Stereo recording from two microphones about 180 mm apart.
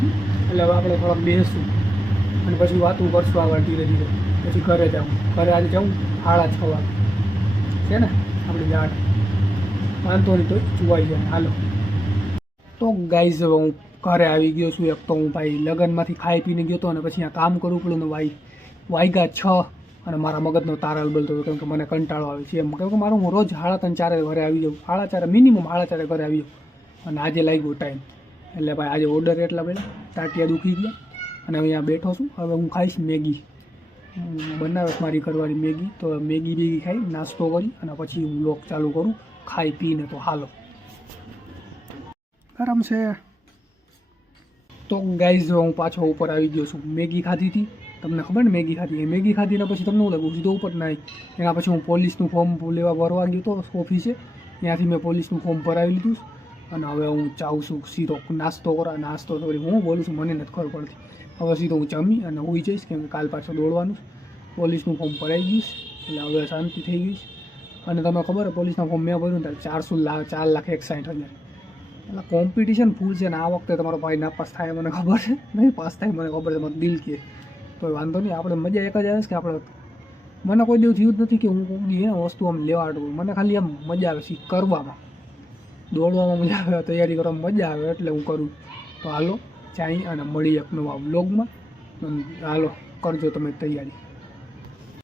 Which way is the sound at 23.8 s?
15° left (ahead or behind).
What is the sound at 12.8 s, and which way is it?
Speech, 15° left (ahead or behind).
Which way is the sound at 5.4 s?
20° left (ahead or behind).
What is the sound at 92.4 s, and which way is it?
Speech, 15° left (ahead or behind).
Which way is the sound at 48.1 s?
15° left (ahead or behind).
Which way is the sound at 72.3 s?
15° left (ahead or behind).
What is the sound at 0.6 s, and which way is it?
Speech, 20° left (ahead or behind).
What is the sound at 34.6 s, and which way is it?
Speech, 15° left (ahead or behind).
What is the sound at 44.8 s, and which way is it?
Speech, 15° left (ahead or behind).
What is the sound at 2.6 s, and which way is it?
Speech, 25° left (ahead or behind).